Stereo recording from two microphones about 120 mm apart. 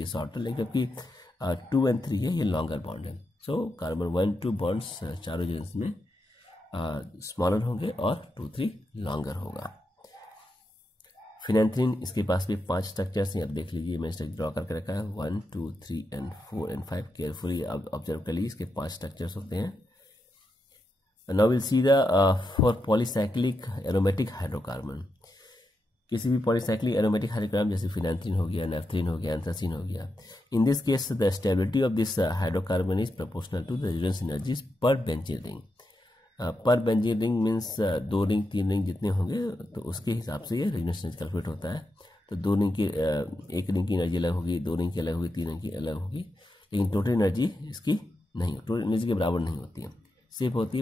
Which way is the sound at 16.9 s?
30° left (ahead or behind).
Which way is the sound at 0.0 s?
40° left (ahead or behind).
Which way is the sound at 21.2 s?
30° left (ahead or behind).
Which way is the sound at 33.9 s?
40° left (ahead or behind).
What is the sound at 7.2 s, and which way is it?
Speech, 25° left (ahead or behind).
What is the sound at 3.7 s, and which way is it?
Speech, 35° left (ahead or behind).